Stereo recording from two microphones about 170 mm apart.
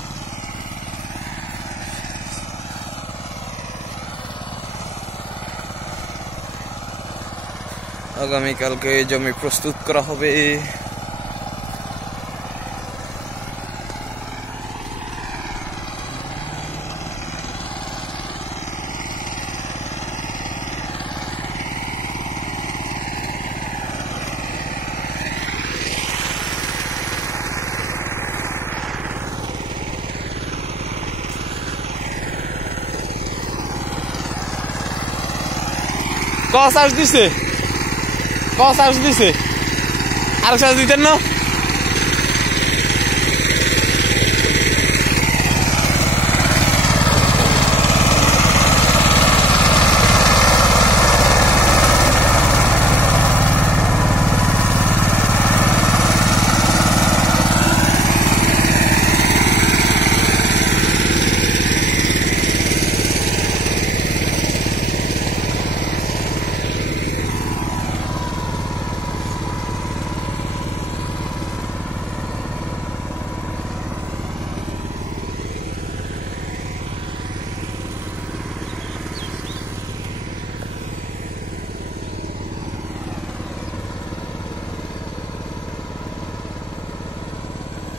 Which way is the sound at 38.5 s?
10° right (ahead or behind).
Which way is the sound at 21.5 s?
60° left (ahead or behind).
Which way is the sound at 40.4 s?
5° right (ahead or behind).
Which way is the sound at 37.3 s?
65° left (ahead or behind).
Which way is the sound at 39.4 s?
75° left (ahead or behind).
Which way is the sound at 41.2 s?
70° left (ahead or behind).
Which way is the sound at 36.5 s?
Centre (ahead or behind).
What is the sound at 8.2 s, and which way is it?
Speech, 5° left (ahead or behind).